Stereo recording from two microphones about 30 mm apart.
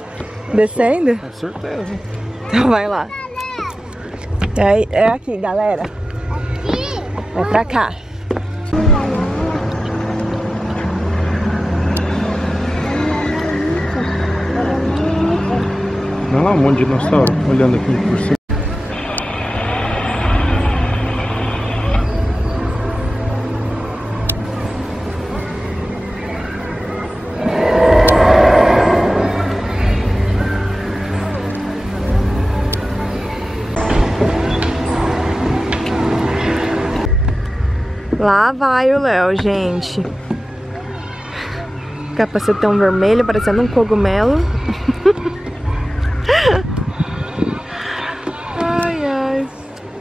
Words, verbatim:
Descendo? Com certeza. Então vai lá. É, é aqui, galera. Aqui? É pra cá. Olha lá um monte de dinossauro olhando aqui por cima. Lá vai o Léo, gente. Capacetão vermelho, parecendo um cogumelo. Ai, ai.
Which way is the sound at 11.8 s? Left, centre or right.
Centre.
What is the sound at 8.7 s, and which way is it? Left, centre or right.
Music, centre.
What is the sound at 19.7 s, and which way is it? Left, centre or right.
Music, left.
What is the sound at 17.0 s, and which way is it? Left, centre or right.
Speech, left.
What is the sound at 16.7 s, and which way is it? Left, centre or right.
Speech, left.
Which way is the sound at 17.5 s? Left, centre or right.
Left.